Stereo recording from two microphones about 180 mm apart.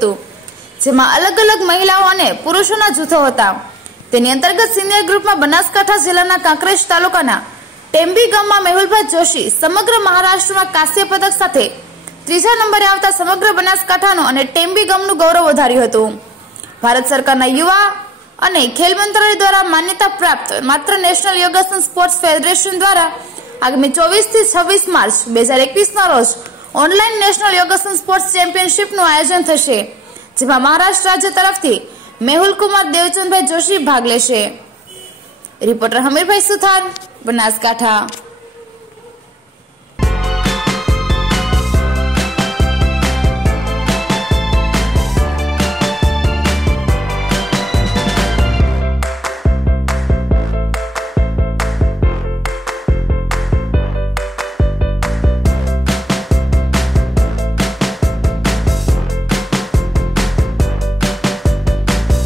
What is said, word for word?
જેમાં અલગ અલગ મહિલાઓ અને પુરુષોના જૂથો હતા. તેની અંતર્ગત સિનિયર ગ્રુપમાં બનાસકાંઠા જિલ્લાના કાંકરેજ તાલુકાના ટેમ્બી ગામમાં મેહુલભાઈ જોશી સમગ્ર મહારાષ્ટ્રમાં કાંસ્ય પદક સાથે ત્રીજા નંબરે આવતા સમગ્ર બનાસકાંઠાનું અને ટેમ્બી ગામનું ગૌરવ વધાર્યું હતું. ભારત સરકારના યુવા અને ખેલ મંત્રાલય દ્વારા માન્યતા પ્રાપ્ત માત્ર નેશનલ યોગાસન સ્પોર્ટ્સ ફેડરેશન દ્વારા આગામી ચોવીસ થી છવ્વીસ માર્ચ બે હજાર એકવીસ ના રોજ ઓનલાઈન નેશનલ યોગાસન સ્પોર્ટ્સ ચેમ્પિયનશિપનું આયોજન થશે, જેમાં મહારાષ્ટ્ર રાજ્ય તરફથી મેહુલ કુમાર દેવચંદભાઈ જોશી ભાગ લેશે. રિપોર્ટર હમીરભાઈ સુથાર, બનાસકાંઠા.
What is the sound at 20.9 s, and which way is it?
A woman's voice, 15° right (ahead or behind).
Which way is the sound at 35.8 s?
20° right (ahead or behind).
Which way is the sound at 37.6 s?
30° right (ahead or behind).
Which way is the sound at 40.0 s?
Centre (ahead or behind).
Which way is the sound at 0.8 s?
20° right (ahead or behind).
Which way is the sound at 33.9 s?
25° right (ahead or behind).